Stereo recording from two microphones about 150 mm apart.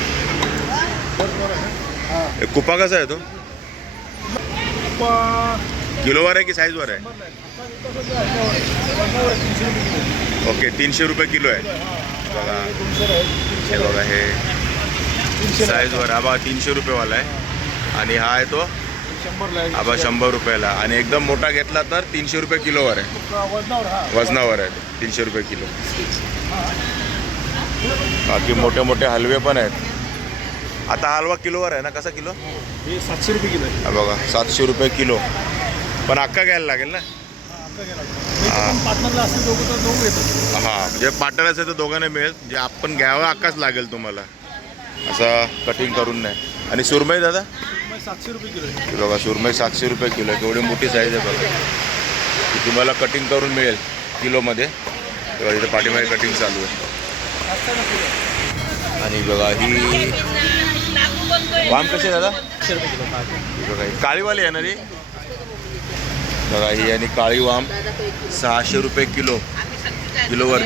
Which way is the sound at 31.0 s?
20° left (ahead or behind).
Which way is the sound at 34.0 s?
15° left (ahead or behind).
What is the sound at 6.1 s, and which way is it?
Speech, 25° left (ahead or behind).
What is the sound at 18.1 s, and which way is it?
Speech, 15° left (ahead or behind).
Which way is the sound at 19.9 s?
15° left (ahead or behind).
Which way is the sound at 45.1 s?
25° left (ahead or behind).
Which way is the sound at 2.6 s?
20° left (ahead or behind).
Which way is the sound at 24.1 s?
15° left (ahead or behind).